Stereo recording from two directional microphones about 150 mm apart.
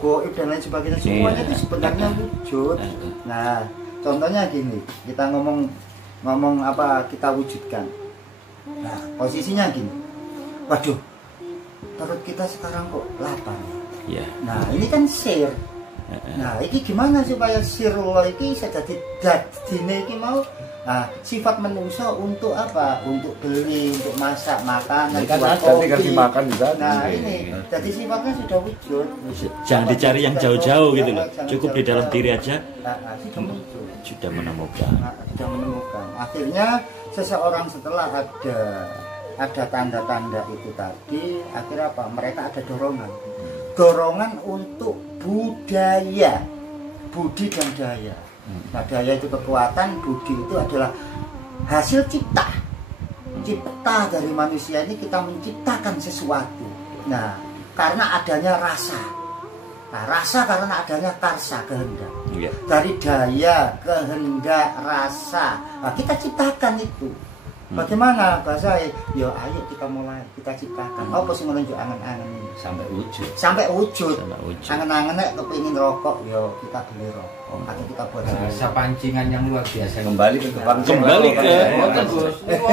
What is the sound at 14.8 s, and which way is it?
Speech, 15° left (ahead or behind).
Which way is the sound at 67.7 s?
15° left (ahead or behind).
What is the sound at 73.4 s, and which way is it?
Speech, 20° left (ahead or behind).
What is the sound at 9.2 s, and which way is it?
Speech, 15° left (ahead or behind).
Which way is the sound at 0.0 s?
15° left (ahead or behind).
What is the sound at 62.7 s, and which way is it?
Speech, 15° left (ahead or behind).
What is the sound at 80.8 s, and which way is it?
A man's voice, 40° right (ahead or behind).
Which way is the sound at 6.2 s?
10° left (ahead or behind).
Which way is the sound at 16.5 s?
15° left (ahead or behind).